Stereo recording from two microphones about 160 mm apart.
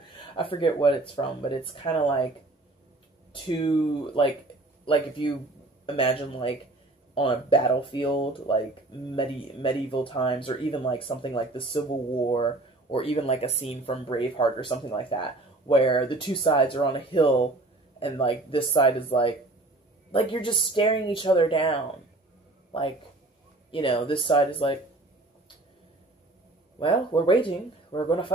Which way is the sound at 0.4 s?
35° left (ahead or behind).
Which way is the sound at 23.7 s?
35° left (ahead or behind).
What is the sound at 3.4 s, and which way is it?
Speech, 30° left (ahead or behind).